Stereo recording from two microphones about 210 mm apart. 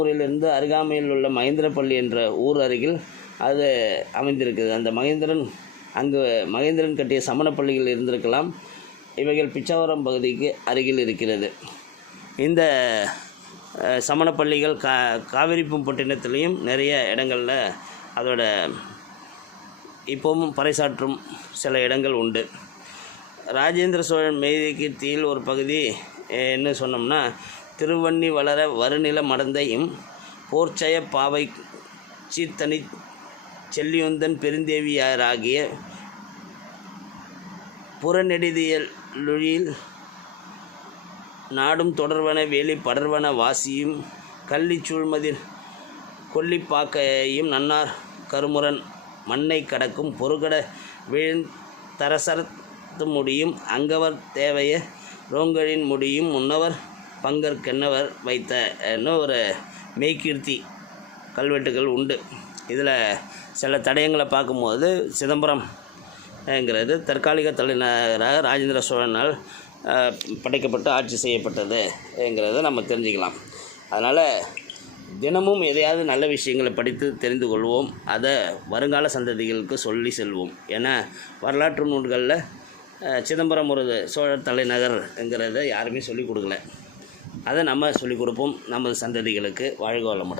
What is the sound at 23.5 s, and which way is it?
Speech, 50° left (ahead or behind).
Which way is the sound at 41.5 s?
50° left (ahead or behind).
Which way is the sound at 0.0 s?
45° left (ahead or behind).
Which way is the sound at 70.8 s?
25° left (ahead or behind).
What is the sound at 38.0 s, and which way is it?
Speech, 50° left (ahead or behind).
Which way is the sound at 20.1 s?
50° left (ahead or behind).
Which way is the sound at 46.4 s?
50° left (ahead or behind).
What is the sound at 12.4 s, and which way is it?
Speech, 50° left (ahead or behind).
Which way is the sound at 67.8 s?
50° left (ahead or behind).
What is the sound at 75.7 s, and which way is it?
Speech, 25° left (ahead or behind).